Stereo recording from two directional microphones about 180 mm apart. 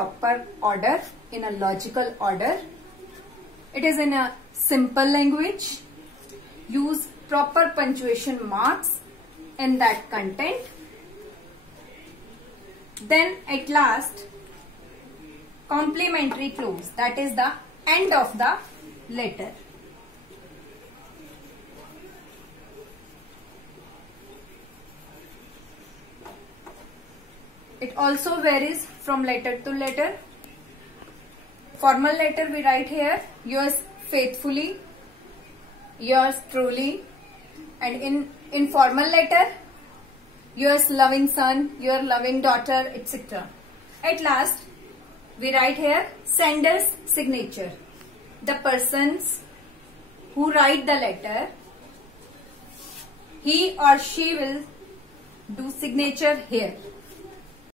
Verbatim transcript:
proper order, in a logical order. It is in a simple language. Use proper punctuation marks in that content. Then at last, complementary clause, that is the end of the letter. It also varies from letter to letter. Formal letter we write here, yours faithfully, yours truly, and in informal letter, yours loving son, your loving daughter, et cetera. At last, we write here sender's signature. The persons who write the letter, he or she will do signature here.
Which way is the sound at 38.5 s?
15° right (ahead or behind).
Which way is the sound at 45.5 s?
30° right (ahead or behind).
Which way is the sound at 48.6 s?
25° right (ahead or behind).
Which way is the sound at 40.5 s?
20° right (ahead or behind).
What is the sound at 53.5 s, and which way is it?
A woman's voice, 15° right (ahead or behind).